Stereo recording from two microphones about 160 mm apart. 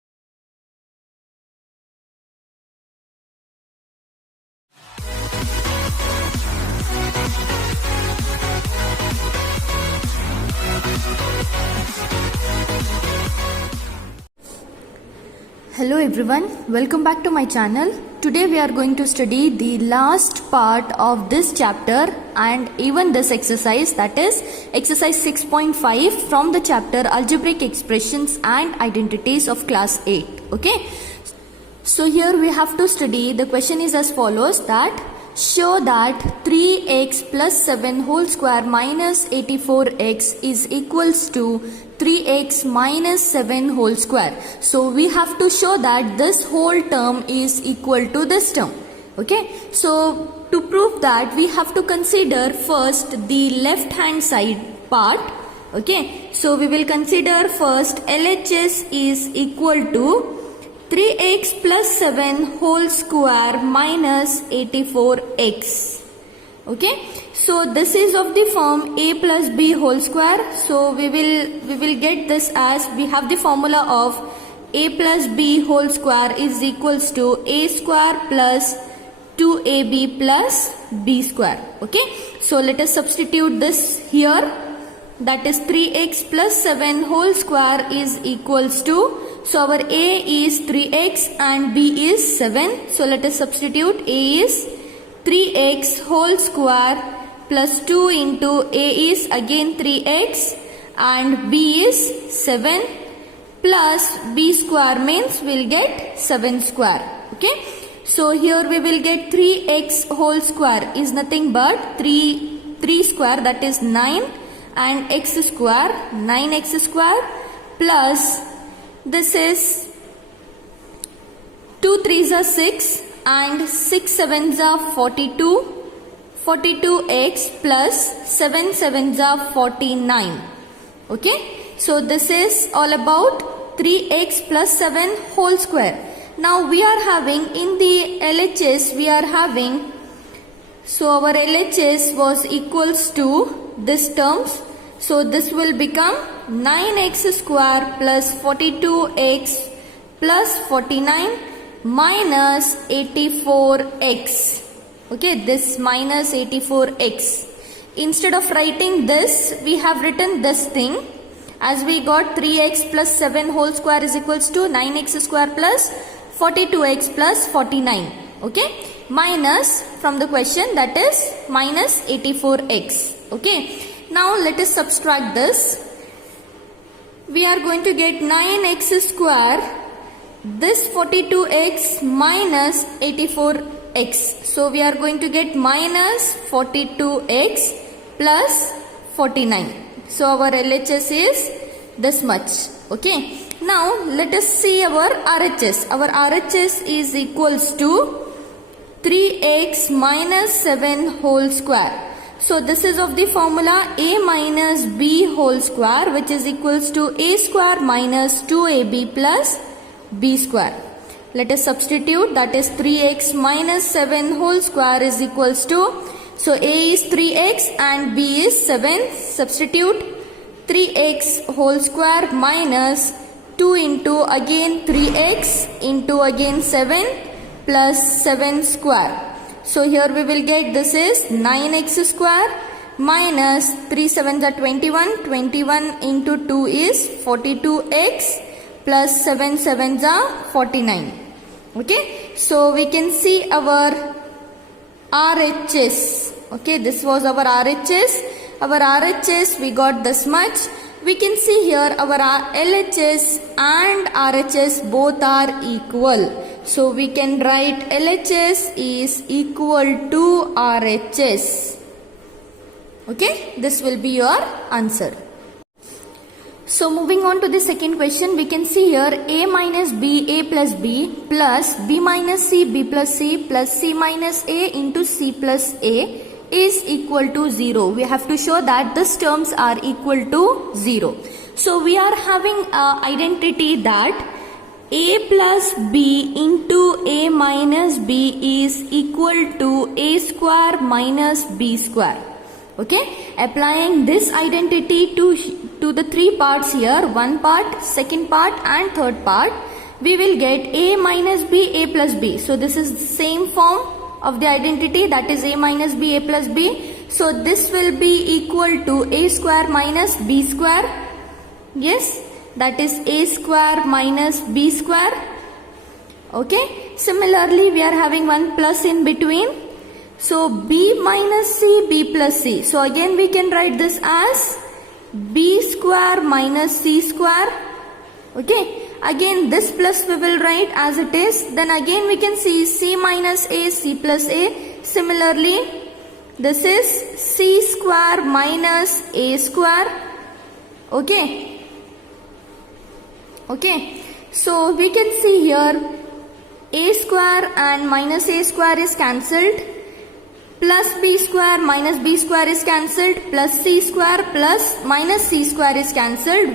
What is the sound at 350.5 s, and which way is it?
A woman's voice, 25° right (ahead or behind).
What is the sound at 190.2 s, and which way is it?
A woman's voice, 30° right (ahead or behind).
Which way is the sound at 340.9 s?
20° right (ahead or behind).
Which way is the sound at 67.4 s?
30° right (ahead or behind).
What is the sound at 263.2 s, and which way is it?
A woman's voice, 20° right (ahead or behind).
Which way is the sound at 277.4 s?
35° right (ahead or behind).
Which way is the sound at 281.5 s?
35° right (ahead or behind).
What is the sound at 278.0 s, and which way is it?
A woman's voice, 20° right (ahead or behind).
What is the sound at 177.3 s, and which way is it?
A woman's voice, 30° right (ahead or behind).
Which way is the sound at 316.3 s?
25° right (ahead or behind).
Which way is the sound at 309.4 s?
20° right (ahead or behind).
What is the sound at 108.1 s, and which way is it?
A woman's voice, 30° right (ahead or behind).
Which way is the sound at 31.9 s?
30° right (ahead or behind).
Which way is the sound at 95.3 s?
30° right (ahead or behind).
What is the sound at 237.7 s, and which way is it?
A woman's voice, 25° right (ahead or behind).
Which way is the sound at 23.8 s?
25° right (ahead or behind).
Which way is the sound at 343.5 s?
20° right (ahead or behind).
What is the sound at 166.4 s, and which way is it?
A woman's voice, 25° right (ahead or behind).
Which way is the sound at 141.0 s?
30° right (ahead or behind).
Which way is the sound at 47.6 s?
20° right (ahead or behind).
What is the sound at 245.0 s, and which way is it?
A woman's voice, 25° right (ahead or behind).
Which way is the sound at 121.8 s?
30° right (ahead or behind).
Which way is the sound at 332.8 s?
20° right (ahead or behind).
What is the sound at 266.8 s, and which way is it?
A woman's voice, 25° right (ahead or behind).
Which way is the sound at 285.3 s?
35° right (ahead or behind).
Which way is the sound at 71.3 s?
30° right (ahead or behind).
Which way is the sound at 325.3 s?
25° right (ahead or behind).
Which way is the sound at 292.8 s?
25° right (ahead or behind).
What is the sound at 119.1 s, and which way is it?
A woman's voice, 30° right (ahead or behind).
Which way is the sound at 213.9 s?
30° right (ahead or behind).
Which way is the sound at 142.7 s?
30° right (ahead or behind).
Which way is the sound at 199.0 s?
30° right (ahead or behind).